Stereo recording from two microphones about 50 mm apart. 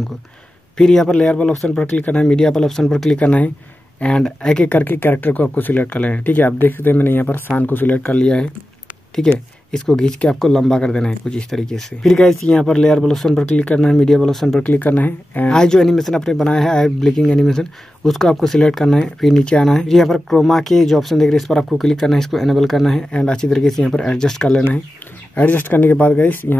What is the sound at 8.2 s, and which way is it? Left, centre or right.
Speech, centre.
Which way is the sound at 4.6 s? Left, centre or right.
Left.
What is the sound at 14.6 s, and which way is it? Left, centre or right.
Speech, left.